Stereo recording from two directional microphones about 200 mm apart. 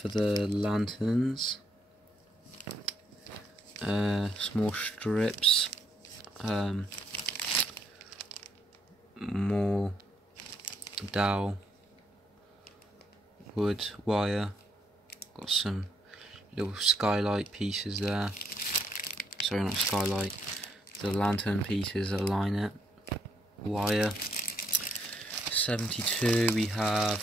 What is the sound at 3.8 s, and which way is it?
Speech, centre (ahead or behind).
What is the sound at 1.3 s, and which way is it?
Speech, 20° left (ahead or behind).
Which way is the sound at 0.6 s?
Centre (ahead or behind).